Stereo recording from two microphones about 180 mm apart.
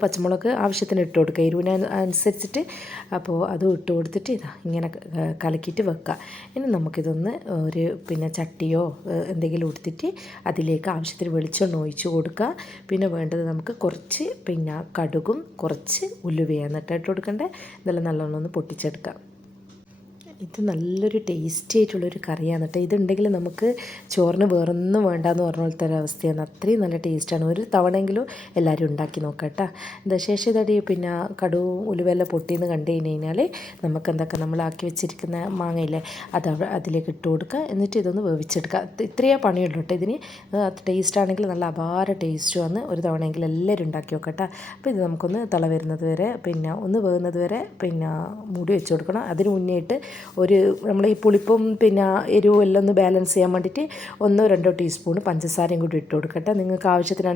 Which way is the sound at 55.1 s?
25° left (ahead or behind).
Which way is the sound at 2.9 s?
Centre (ahead or behind).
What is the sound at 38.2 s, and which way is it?
A woman's voice, centre (ahead or behind).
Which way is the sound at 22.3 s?
5° left (ahead or behind).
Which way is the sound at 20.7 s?
5° right (ahead or behind).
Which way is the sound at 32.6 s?
Centre (ahead or behind).